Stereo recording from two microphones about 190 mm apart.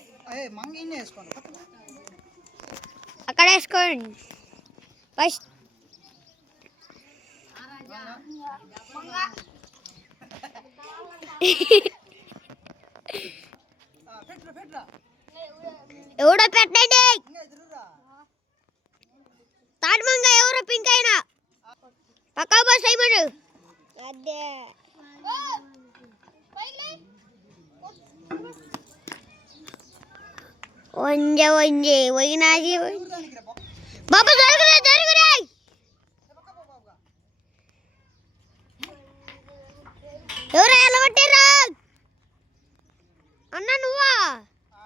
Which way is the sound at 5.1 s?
Centre (ahead or behind).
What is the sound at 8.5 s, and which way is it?
A woman's voice, centre (ahead or behind).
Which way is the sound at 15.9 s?
5° left (ahead or behind).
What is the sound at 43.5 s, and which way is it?
A child's voice, centre (ahead or behind).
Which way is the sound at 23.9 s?
35° right (ahead or behind).